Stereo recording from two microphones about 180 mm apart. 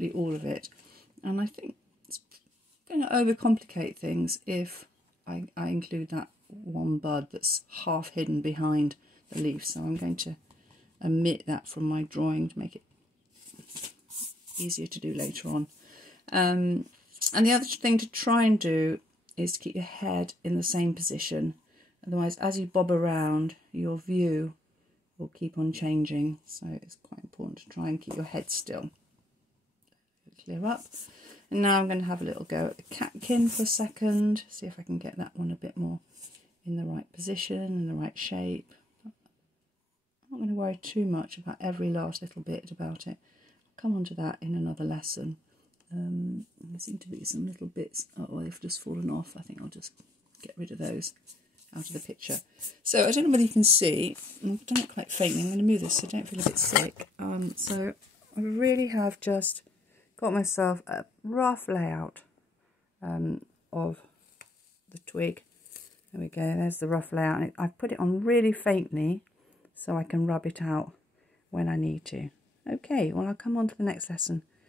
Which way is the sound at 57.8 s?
15° right (ahead or behind).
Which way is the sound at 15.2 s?
55° right (ahead or behind).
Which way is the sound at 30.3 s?
50° right (ahead or behind).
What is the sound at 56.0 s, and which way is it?
Speech, 40° right (ahead or behind).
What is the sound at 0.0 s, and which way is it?
Speech, 50° right (ahead or behind).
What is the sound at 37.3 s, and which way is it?
Speech, 50° right (ahead or behind).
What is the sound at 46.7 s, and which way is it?
Speech, 60° right (ahead or behind).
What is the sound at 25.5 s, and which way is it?
Speech, 55° right (ahead or behind).